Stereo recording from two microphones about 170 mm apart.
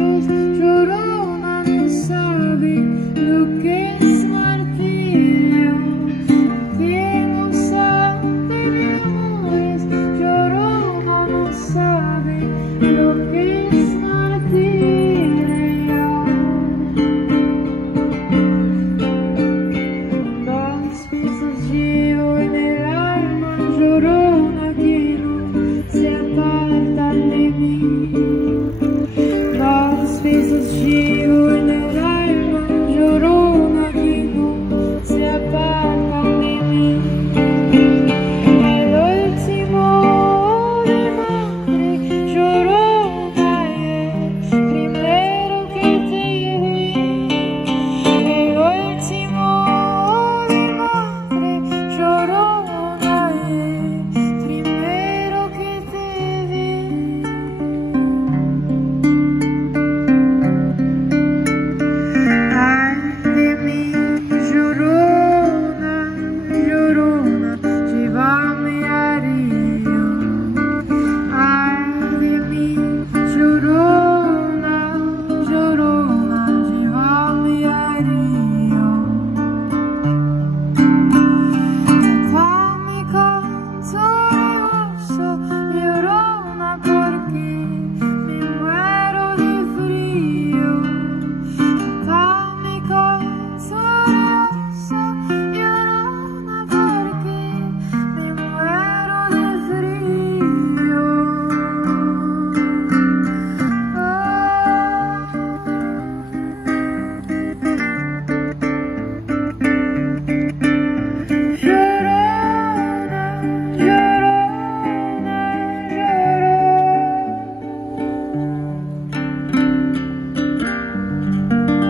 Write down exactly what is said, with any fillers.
Chorou, não sabe do que es martirio, que no sabe de amores. Chorou, não sabe do que es martirio. Dos pisos llevo en el alma, llorona que no se aparta de mí. Dos besos llevo en el alma, llorona que no se aparta de mí. El último de madre, llorona, el primero que te di. El último de madre, llorona, el primero que te di. Ay de mí, llorona, llorona, llévame a Río. Ay de mí, llorona, llorona, llévame a Río. Canta mi canto hermoso, llorona, porque me muero de frío. Canta mi canto hermoso, llorona, porque me muero de frío. Llorona, llorona, llorona.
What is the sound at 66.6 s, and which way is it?
Music, centre (ahead or behind).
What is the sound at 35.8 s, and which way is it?
Music, 15° left (ahead or behind).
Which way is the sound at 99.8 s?
15° right (ahead or behind).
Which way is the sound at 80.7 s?
40° right (ahead or behind).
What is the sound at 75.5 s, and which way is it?
Music, 25° right (ahead or behind).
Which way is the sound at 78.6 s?
35° right (ahead or behind).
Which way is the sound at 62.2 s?
15° right (ahead or behind).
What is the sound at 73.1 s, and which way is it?
Music, 25° right (ahead or behind).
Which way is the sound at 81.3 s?
40° right (ahead or behind).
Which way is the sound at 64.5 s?
20° right (ahead or behind).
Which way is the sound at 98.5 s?
25° right (ahead or behind).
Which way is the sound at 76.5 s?
35° right (ahead or behind).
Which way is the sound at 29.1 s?
20° left (ahead or behind).